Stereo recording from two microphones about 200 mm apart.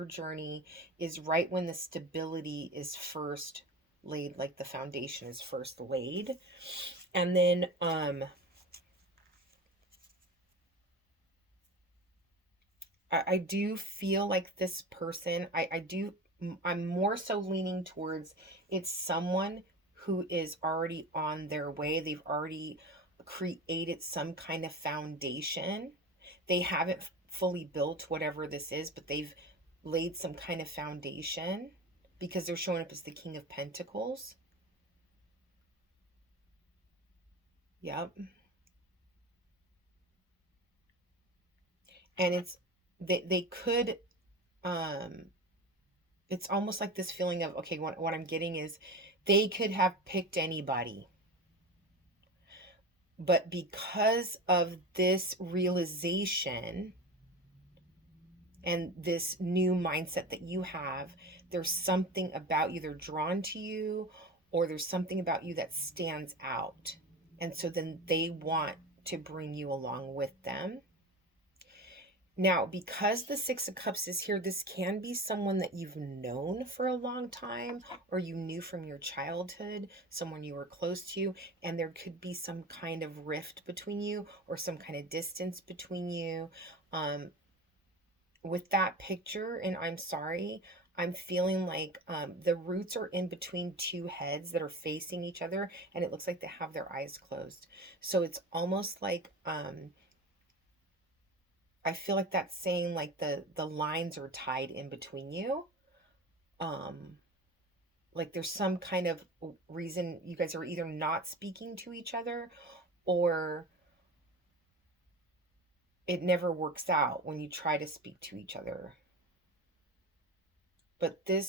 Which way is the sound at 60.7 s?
50° right (ahead or behind).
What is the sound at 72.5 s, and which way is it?
Speech, 50° right (ahead or behind).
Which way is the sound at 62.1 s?
50° right (ahead or behind).